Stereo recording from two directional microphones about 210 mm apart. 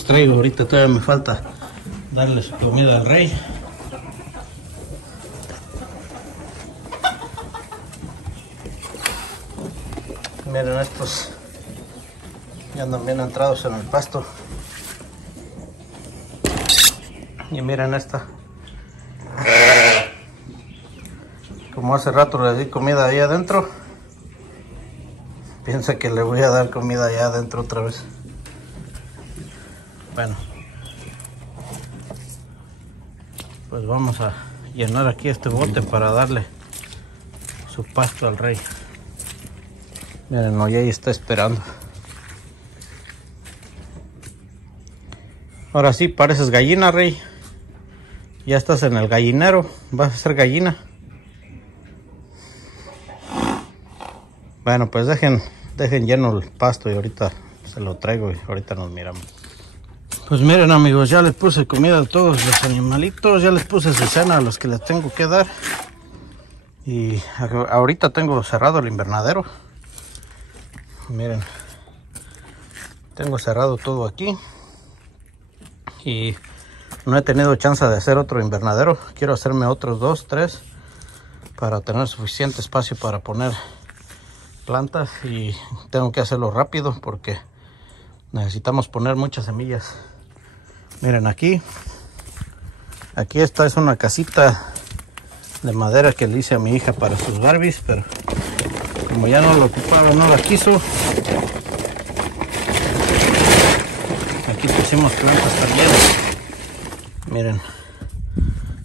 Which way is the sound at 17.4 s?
10° right (ahead or behind).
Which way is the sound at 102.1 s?
45° right (ahead or behind).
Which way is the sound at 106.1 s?
50° right (ahead or behind).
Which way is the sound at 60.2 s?
30° right (ahead or behind).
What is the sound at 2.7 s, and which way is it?
A man's voice, 35° right (ahead or behind).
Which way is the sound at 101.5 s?
50° right (ahead or behind).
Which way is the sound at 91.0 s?
40° right (ahead or behind).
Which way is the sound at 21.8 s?
15° right (ahead or behind).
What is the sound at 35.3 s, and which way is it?
Speech, 35° right (ahead or behind).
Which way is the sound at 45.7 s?
20° right (ahead or behind).